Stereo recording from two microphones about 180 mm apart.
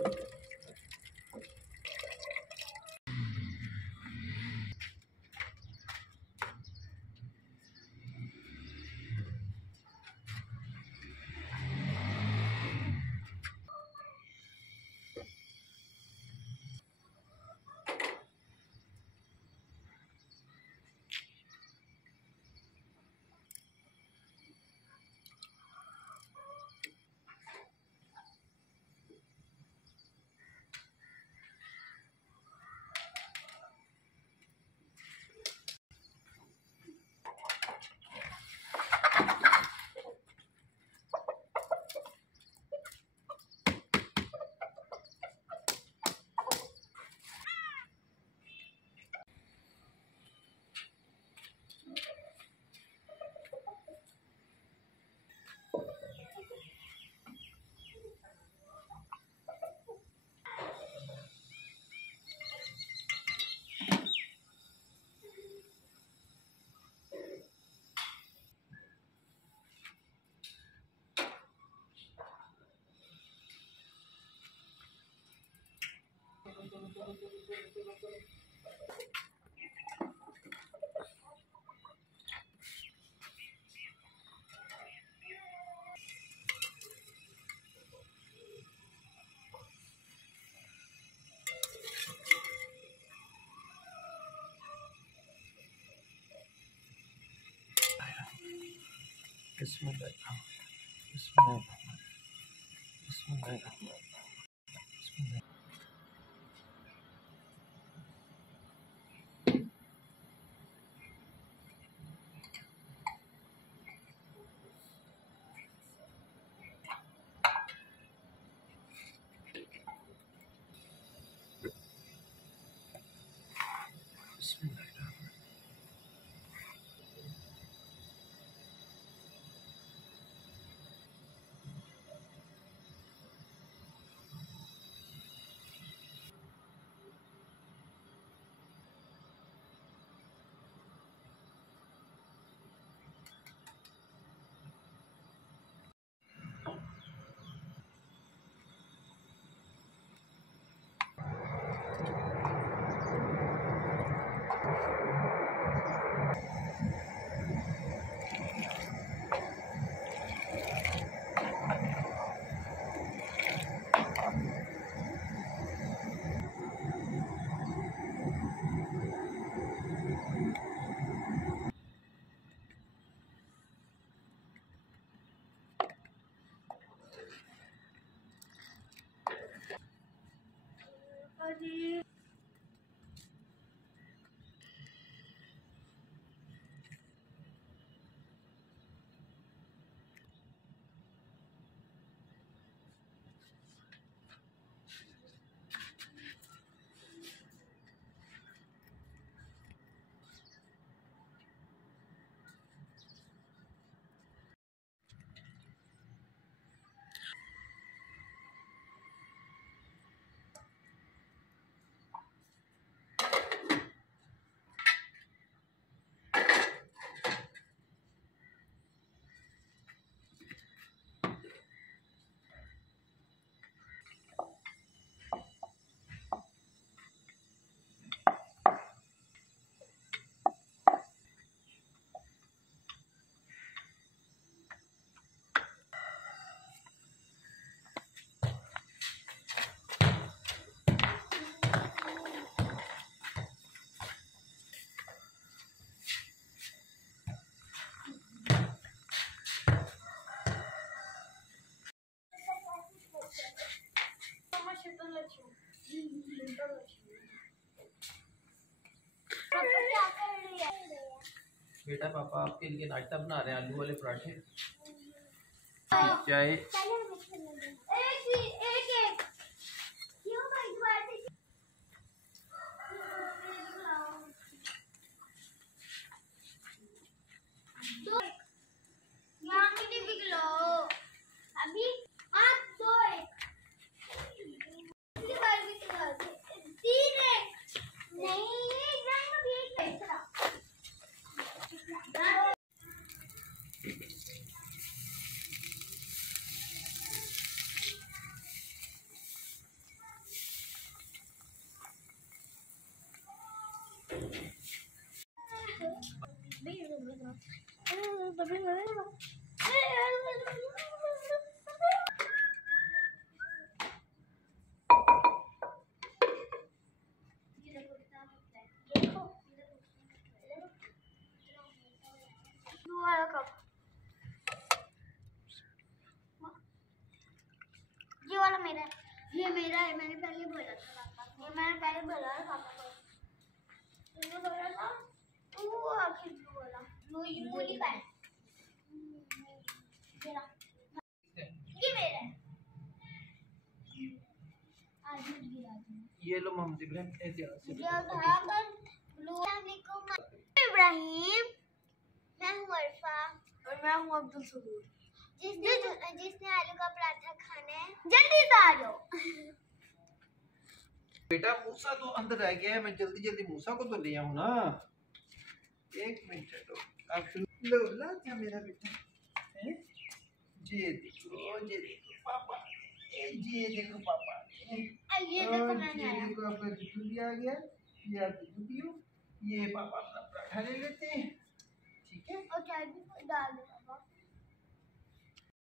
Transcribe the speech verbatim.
Bismillahirrahmanirrahim. Bismillahirrahmanirrahim. Bismillahirrahmanirrahim. Bismillah. बेटा पापा आपके लिए नाश्ता बना रहे हैं, आलू वाले पराठे। चाय ये वाला मेरा है, ये मेरा है। मैंने पहले बोला था पापा, ये मैंने पहले बोला था पापा को। मैंने बोला था वो आखिर बोला नो यू बोली पाए मेरा, ये मेरा है। आज गिरा ये लो मोहम्मद इब्राहिम ऐसे इब्राहिम, मैं हूँ अरफा और मैं हूँ अब्दुल सबूर। जिसने जिसने आलू का पराठा खाना है जल्दी से आ जाओ। बेटा मूसा तो अंदर रह गया है, मैं जल्दी जल्दी मूसा को तो ले आऊं ना। एक मिनट तो आप लो ला क्या मेरा बेटा है। ये देखो ये देखो पापा, ये देखो पापा, ये देखो मैंने आया, देखो आपका दूध भी आ गया। ये आप दूध पियो, ये पापा अपना पराठा ले लेते हैं, ठीक है। और चाय भी डाल दो पापा।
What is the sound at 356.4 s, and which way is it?
A child's voice, centre (ahead or behind).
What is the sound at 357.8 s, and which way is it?
A child's voice, 15° right (ahead or behind).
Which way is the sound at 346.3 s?
15° right (ahead or behind).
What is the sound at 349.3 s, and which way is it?
Child singing, centre (ahead or behind).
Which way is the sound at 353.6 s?
Centre (ahead or behind).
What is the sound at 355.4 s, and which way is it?
Speech, 20° right (ahead or behind).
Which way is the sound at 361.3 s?
15° right (ahead or behind).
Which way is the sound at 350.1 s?
5° right (ahead or behind).